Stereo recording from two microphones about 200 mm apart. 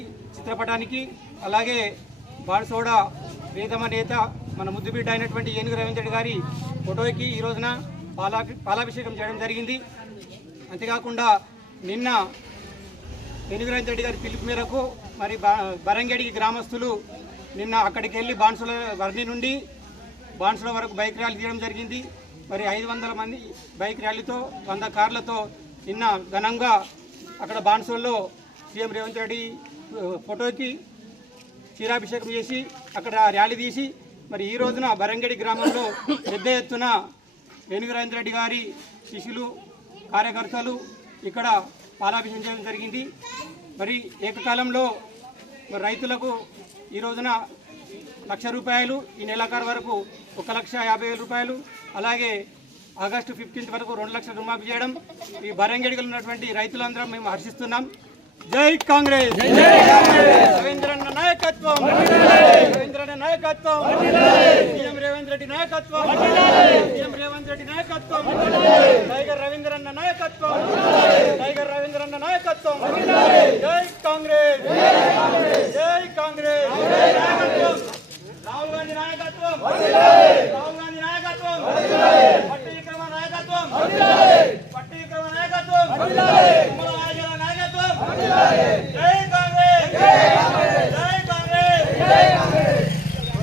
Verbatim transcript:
చిత్రపటానికి అలాగే బాడ్సోడ ప్రియతమ నేత మన ముద్దుబిడ్డ అయినటువంటి ఏనుగు రవీంద్ర గారి ఫోటోకి ఈ రోజున పాలా పాలాభిషేకం చేయడం జరిగింది. అంతేకాకుండా నిన్న ఏనుగు రవీంద్ర రెడ్డి గారి పిలుపు మేరకు మరి బరంగేడి గ్రామస్తులు నిన్న అక్కడికి వెళ్ళి బాన్సుల వర్ణి నుండి బాన్సుల వరకు బైక్ ర్యాలీ తీయడం జరిగింది. మరి ఐదు వందల మంది బైక్ ర్యాలీతో వంద కార్లతో నిన్న ఘనంగా అక్కడ బాన్సుల్లో సీఎం రేవంత్ రెడ్డి ఫోటోకి క్షీరాభిషేకం చేసి అక్కడ ర్యాలీ తీసి మరి ఈ రోజున బరంగేడి గ్రామంలో పెద్ద ఎత్తున ఏనుగు రవీంద్ర రెడ్డి గారి శిష్యులు కార్యకర్తలు ఇక్కడ పాలాభిషేకం చేయడం జరిగింది. మరి ఏకకాలంలో మరి రైతులకు ఈ రోజున లక్ష రూపాయలు, ఈ నెలాఖరు వరకు ఒక లక్ష యాభై వేల రూపాయలు, అలాగే ఆగస్టు ఫిఫ్టీన్త్ వరకు రెండు లక్షల రుణమాఫీ చేయడం ఈ బరంగేడిలో ఉన్నటువంటి రైతులందరం మేము హర్షిస్తున్నాం. జై కాంగ్రెస్, రవీంద్రన్న నాయకత్వం, రవీంద్రన్న నాయకత్వం, సీఎం రేవంత్ రెడ్డి నాయకత్వం, సీఎం రేవంత్ రెడ్డి నాయకత్వం, టైగర్ రవీంద్రన్న నాయకత్వం, టైగర్ రవీంద్రన్న నాయకత్వం. జై కాంగ్రెస్, జై కాంగ్రెస్, రాహుల్ గాంధీ నాయకత్వం, రాహుల్ గాంధీ నాయకత్వం, పట్టి విక్రమ నాయకత్వం, పట్టి విక్రమ నాయకత్వం, నాయకత్వం. జై కాంగ్రెస్, జై కాంగ్రెస్, జై కాంగ్రెస్.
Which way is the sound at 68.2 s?
20° right (ahead or behind).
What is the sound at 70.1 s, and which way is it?
Speech, 5° right (ahead or behind).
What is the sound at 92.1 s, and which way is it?
Vehicle, centre (ahead or behind).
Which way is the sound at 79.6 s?
10° right (ahead or behind).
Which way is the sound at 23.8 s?
5° right (ahead or behind).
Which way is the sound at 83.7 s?
15° right (ahead or behind).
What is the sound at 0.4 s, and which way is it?
Speech, 5° right (ahead or behind).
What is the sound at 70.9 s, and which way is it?
Crowd, 10° right (ahead or behind).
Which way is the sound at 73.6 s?
5° right (ahead or behind).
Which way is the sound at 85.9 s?
15° right (ahead or behind).